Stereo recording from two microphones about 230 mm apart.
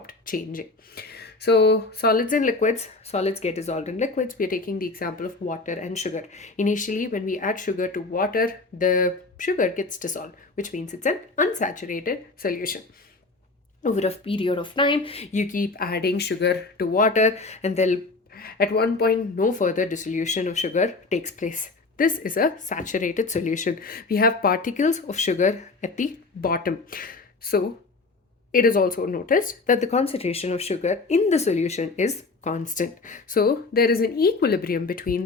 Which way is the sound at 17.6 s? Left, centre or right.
Left.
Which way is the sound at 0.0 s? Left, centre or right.
Left.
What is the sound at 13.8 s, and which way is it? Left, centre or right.
Speech, left.